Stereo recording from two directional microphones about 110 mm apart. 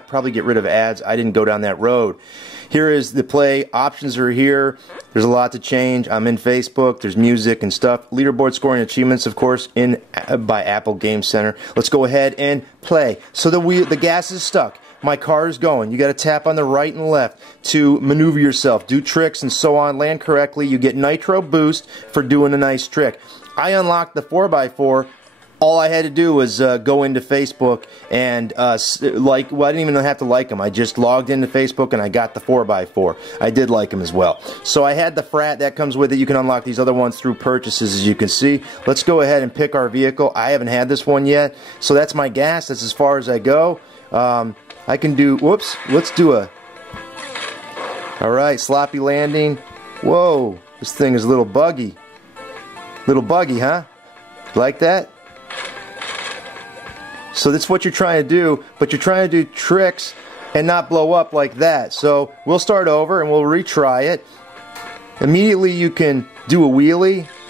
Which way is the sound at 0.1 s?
40° right (ahead or behind).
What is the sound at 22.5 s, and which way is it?
Speech, 40° right (ahead or behind).